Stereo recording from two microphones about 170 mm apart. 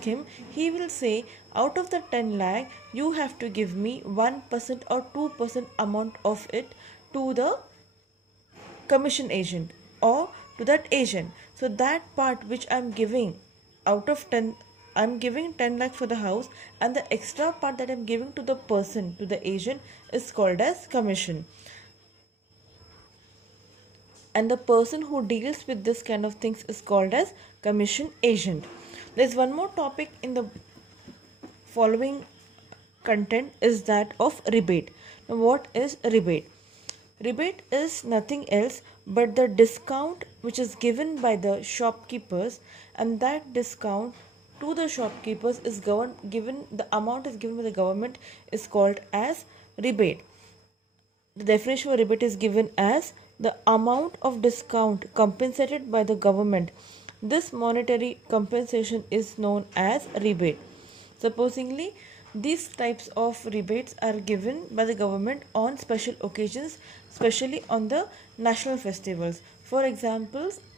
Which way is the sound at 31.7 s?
45° right (ahead or behind).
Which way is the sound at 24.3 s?
35° right (ahead or behind).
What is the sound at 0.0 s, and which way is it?
A woman's voice, 40° right (ahead or behind).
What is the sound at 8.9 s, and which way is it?
A woman's voice, 40° right (ahead or behind).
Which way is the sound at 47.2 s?
40° right (ahead or behind).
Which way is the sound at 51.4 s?
40° right (ahead or behind).